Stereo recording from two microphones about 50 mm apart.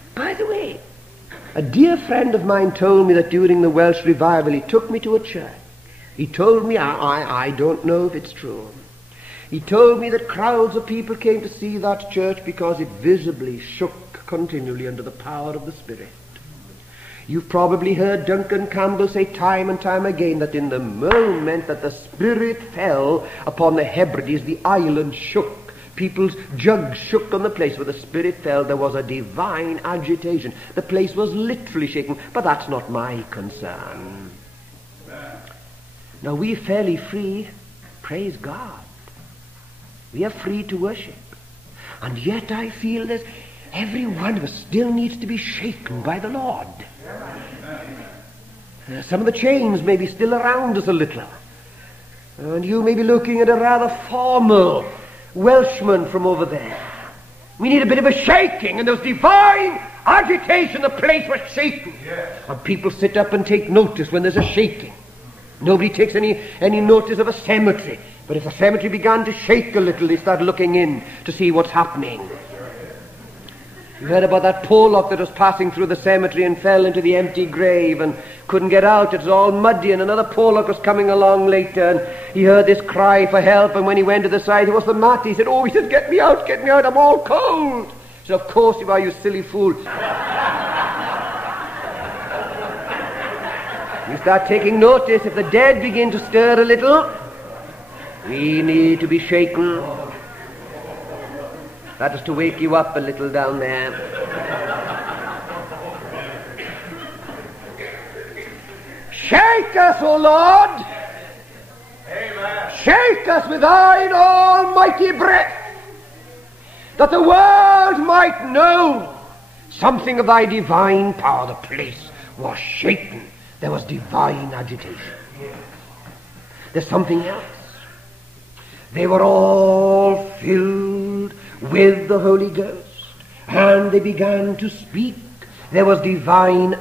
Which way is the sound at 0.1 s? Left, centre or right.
Right.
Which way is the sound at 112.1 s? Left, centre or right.
Right.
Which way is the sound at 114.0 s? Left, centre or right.
Right.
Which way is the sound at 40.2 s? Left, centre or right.
Right.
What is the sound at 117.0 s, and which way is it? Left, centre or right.
A man's voice, right.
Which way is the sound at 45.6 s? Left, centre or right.
Right.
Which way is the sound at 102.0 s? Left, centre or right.
Right.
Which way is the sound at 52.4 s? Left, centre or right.
Right.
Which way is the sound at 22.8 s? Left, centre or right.
Right.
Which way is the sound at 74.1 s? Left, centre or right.
Right.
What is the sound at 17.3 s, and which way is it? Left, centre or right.
A man's voice, right.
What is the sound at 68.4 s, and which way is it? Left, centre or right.
A man's voice, right.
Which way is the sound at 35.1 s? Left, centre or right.
Right.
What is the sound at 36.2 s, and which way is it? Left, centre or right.
A man's voice, right.